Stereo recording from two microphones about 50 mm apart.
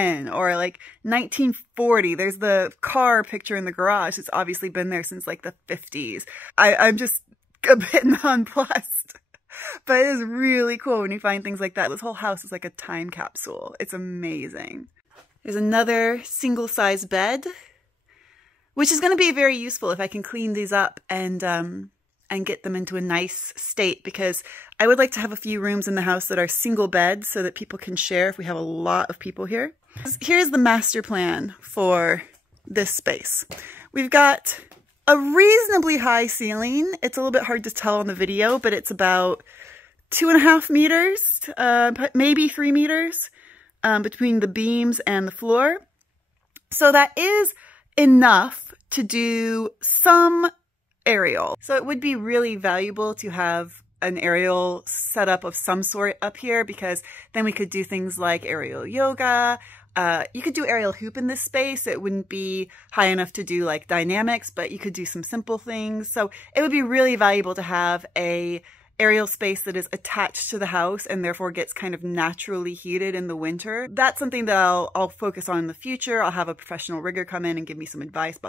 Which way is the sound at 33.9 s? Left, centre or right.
Right.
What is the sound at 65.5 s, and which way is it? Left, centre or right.
Speech, centre.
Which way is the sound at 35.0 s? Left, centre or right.
Right.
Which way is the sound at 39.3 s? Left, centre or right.
Right.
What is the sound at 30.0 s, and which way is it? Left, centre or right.
Speech, centre.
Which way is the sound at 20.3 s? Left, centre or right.
Right.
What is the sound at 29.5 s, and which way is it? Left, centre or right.
A woman's voice, right.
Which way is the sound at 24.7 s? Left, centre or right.
Right.